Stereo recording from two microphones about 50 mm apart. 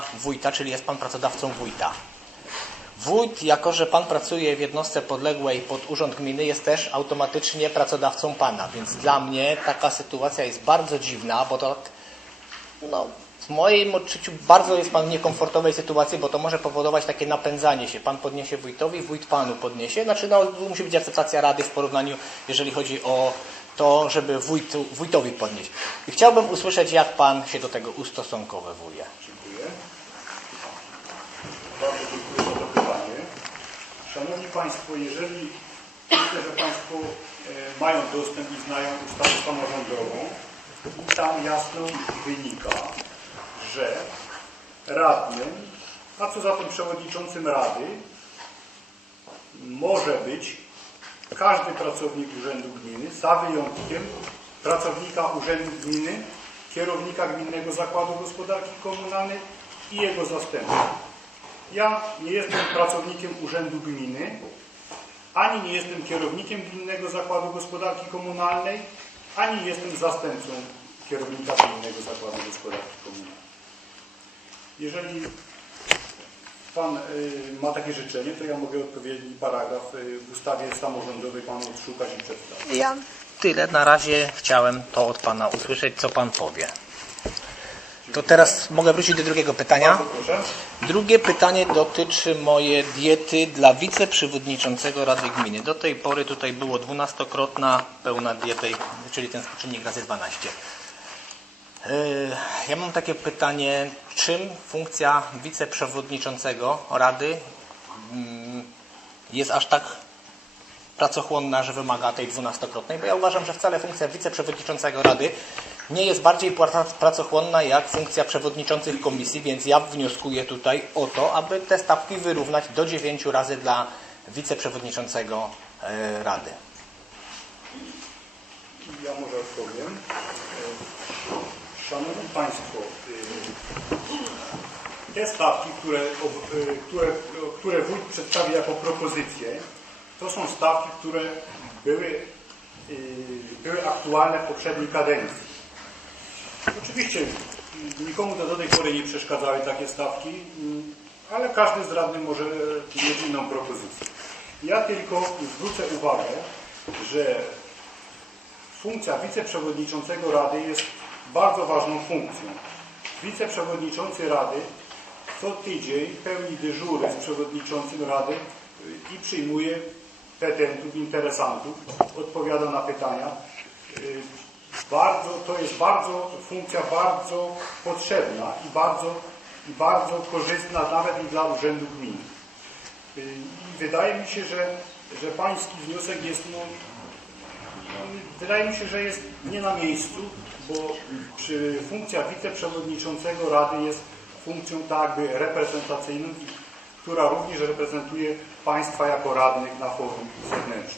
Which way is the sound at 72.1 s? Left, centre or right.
Left.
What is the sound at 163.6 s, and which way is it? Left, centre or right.
Speech, centre.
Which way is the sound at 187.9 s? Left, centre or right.
Centre.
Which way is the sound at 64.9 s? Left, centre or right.
Right.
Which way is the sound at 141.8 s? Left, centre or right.
Centre.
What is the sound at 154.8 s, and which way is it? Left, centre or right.
Speech, centre.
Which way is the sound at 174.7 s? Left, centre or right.
Centre.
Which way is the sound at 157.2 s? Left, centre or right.
Centre.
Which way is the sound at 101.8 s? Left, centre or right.
Centre.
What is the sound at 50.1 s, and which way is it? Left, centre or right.
A man's voice, centre.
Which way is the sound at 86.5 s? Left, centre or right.
Centre.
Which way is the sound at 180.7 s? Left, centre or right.
Centre.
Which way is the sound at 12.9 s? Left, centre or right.
Centre.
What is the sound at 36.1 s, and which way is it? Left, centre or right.
Speech, left.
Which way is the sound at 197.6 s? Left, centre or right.
Centre.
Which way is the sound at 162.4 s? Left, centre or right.
Centre.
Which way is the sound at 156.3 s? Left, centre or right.
Centre.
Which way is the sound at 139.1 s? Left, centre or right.
Centre.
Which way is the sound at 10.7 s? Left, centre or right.
Centre.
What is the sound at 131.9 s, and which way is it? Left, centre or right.
A man's voice, centre.